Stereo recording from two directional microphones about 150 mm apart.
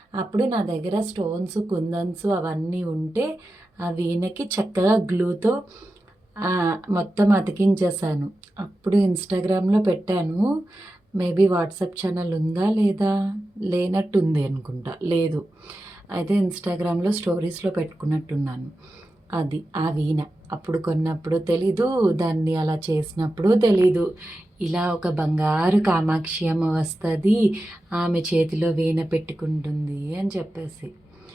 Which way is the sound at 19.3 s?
30° right (ahead or behind).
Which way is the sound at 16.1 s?
10° right (ahead or behind).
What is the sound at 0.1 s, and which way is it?
A woman's voice, 25° right (ahead or behind).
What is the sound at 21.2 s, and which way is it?
A woman's voice, 30° right (ahead or behind).